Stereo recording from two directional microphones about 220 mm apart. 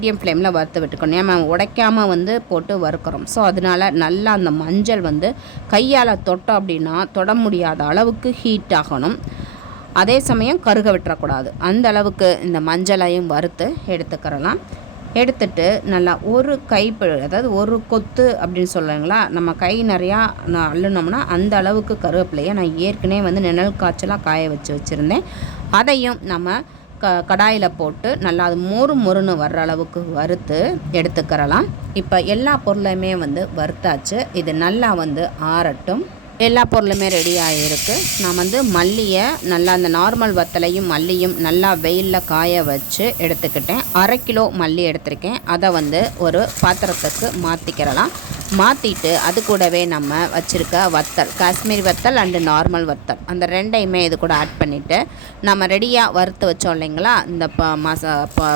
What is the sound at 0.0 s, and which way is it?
A woman's voice, 50° right (ahead or behind).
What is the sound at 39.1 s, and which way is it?
Speech, 50° right (ahead or behind).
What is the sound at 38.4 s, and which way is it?
Speech, 50° right (ahead or behind).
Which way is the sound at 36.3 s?
50° right (ahead or behind).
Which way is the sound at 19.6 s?
50° right (ahead or behind).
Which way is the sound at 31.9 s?
35° right (ahead or behind).